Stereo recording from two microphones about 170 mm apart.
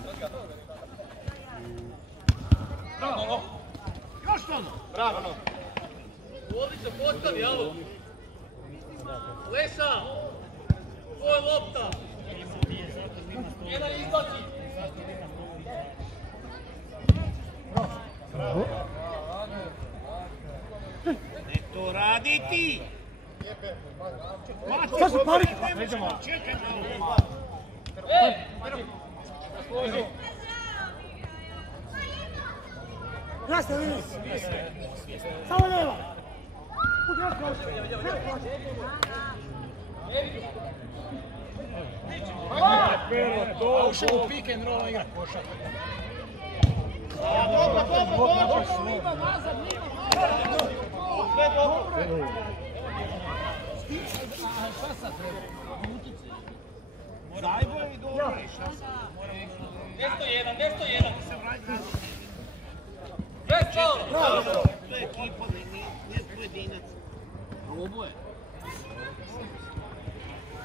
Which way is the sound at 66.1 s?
55° right (ahead or behind).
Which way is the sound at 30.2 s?
60° right (ahead or behind).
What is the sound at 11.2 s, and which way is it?
Speech, 55° left (ahead or behind).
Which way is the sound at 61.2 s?
55° right (ahead or behind).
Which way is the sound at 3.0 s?
5° left (ahead or behind).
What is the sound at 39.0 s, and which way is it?
Speech, 30° right (ahead or behind).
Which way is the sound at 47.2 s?
50° left (ahead or behind).